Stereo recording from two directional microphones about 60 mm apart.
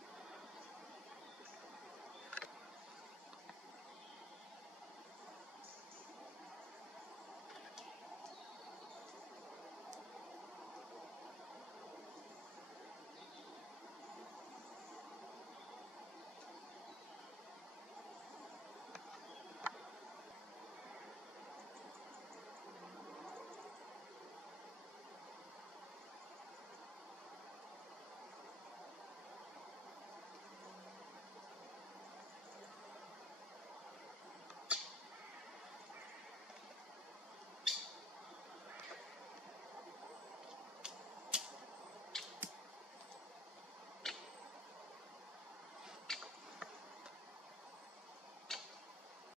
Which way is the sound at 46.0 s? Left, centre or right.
Centre.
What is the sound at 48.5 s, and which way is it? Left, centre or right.
Tick-tock, centre.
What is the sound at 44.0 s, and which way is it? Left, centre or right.
Vehicle, centre.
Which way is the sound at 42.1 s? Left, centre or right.
Centre.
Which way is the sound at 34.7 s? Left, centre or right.
Right.